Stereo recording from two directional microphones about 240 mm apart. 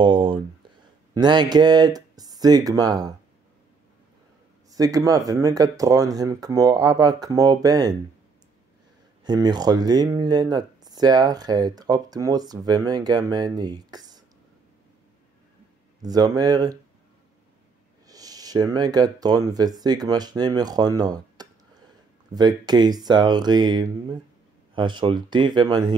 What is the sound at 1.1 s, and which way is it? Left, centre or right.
Speech, centre.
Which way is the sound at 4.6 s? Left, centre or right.
Centre.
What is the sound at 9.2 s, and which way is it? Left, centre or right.
Speech, centre.